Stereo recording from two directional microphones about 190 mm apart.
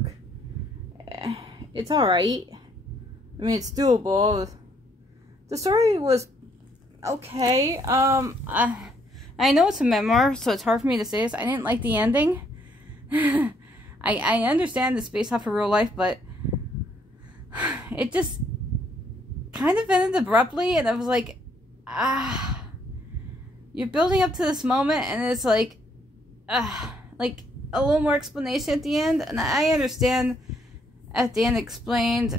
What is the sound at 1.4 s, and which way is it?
Speech, 25° right (ahead or behind).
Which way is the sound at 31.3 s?
Centre (ahead or behind).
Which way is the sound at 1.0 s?
30° right (ahead or behind).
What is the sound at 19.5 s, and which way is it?
A woman's voice, 5° right (ahead or behind).